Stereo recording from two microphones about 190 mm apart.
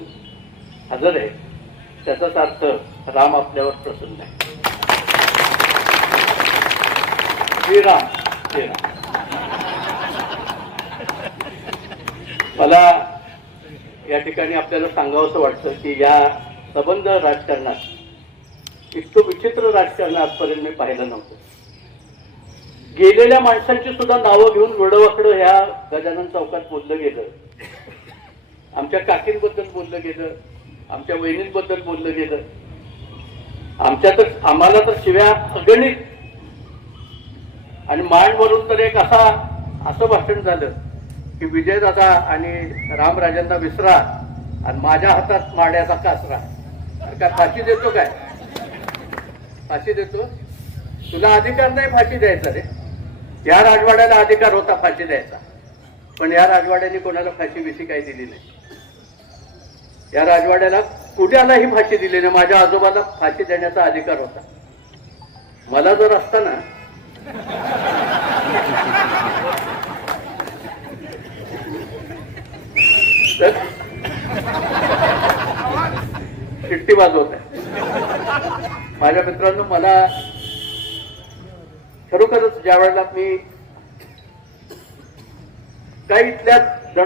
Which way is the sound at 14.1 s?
35° left (ahead or behind).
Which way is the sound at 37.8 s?
40° left (ahead or behind).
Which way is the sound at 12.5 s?
35° left (ahead or behind).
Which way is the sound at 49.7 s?
55° left (ahead or behind).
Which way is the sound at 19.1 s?
35° left (ahead or behind).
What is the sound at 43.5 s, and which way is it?
A man's voice, 50° left (ahead or behind).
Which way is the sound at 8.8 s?
30° left (ahead or behind).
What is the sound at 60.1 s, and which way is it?
A man's voice, 55° left (ahead or behind).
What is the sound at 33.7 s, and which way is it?
A man's voice, 35° left (ahead or behind).